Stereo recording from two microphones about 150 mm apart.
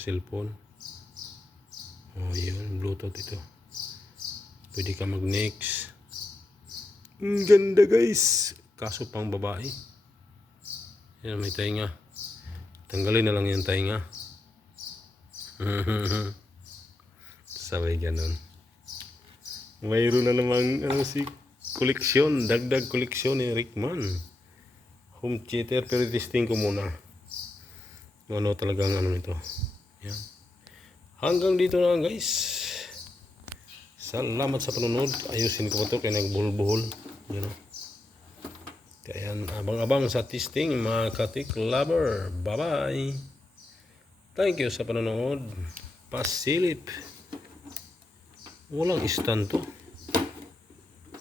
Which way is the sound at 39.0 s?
20° right (ahead or behind).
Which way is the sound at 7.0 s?
15° right (ahead or behind).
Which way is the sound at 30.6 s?
Centre (ahead or behind).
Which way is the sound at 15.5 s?
10° right (ahead or behind).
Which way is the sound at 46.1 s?
20° right (ahead or behind).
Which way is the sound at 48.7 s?
20° right (ahead or behind).